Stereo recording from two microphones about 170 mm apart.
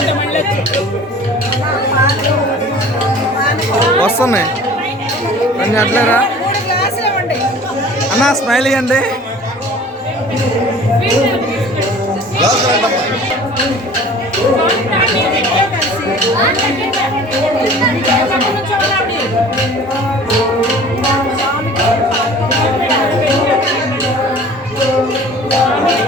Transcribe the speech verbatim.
వస్తున్నాయి కొంచెం అట్లేరా అన్న స్మైల్ ఇవ్వండి.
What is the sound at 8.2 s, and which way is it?
A man's voice, centre (ahead or behind).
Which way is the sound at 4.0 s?
15° left (ahead or behind).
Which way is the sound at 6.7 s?
80° left.